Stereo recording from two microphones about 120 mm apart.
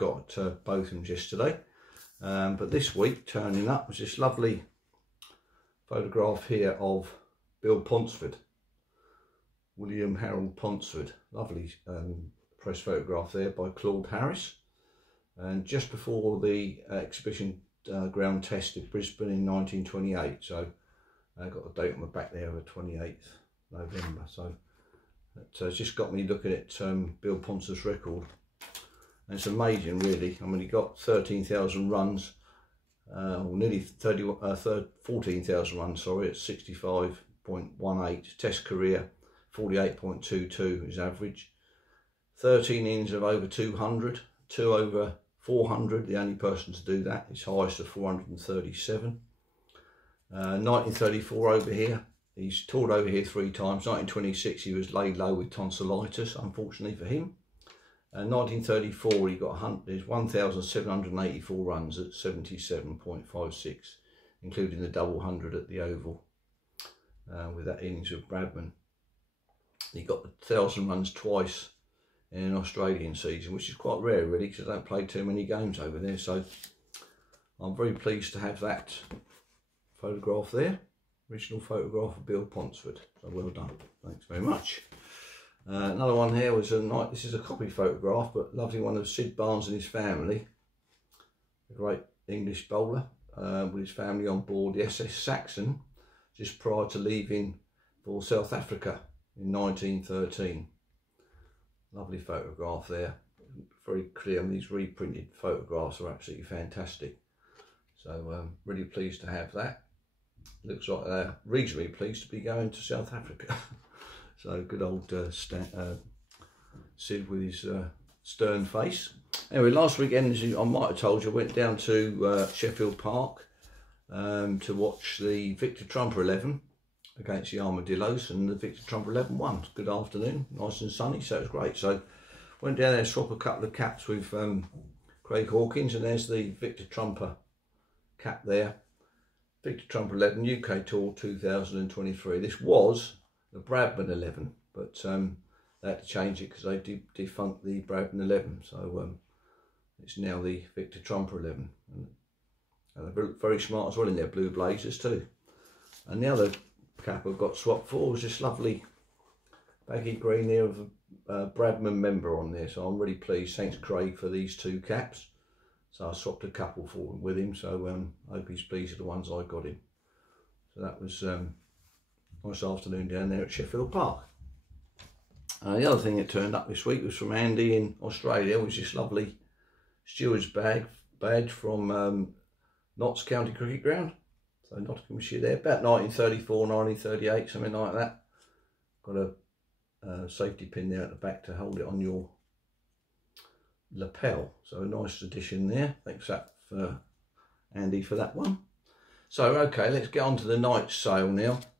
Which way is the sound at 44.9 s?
10° right (ahead or behind).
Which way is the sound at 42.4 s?
10° right (ahead or behind).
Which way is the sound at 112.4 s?
10° right (ahead or behind).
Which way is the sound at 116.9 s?
Centre (ahead or behind).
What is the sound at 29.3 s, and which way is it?
Speech, 5° right (ahead or behind).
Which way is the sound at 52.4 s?
10° right (ahead or behind).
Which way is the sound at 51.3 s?
25° right (ahead or behind).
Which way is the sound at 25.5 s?
10° right (ahead or behind).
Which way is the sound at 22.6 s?
10° right (ahead or behind).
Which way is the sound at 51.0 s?
10° right (ahead or behind).